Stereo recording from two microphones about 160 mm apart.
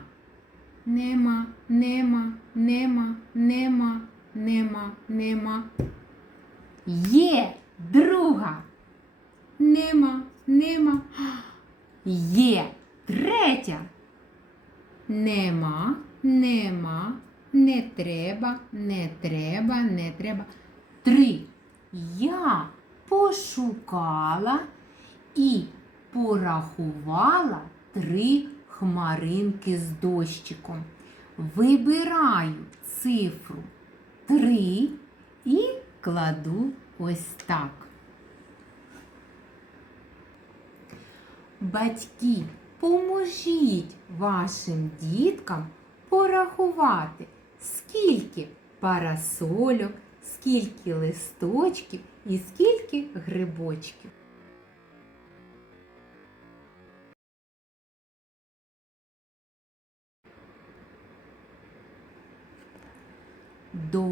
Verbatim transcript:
нема, нема, нема, нема, нема, нема. Є, друга. Нема, нема. Є, третя. Нема, нема, не треба, не треба, не треба. Три. Я пошукала і порахувала три хмаринки з дощиком. Вибираю цифру три і кладу ось так. Батьки, поможіть вашим діткам порахувати, скільки парасольок, скільки листочків і скільки грибочків. До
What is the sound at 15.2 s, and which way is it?
A woman's voice, 65° left (ahead or behind).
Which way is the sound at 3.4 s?
60° left (ahead or behind).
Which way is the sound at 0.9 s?
60° left (ahead or behind).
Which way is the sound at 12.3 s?
10° left (ahead or behind).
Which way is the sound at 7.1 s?
10° left (ahead or behind).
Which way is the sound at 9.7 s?
60° left (ahead or behind).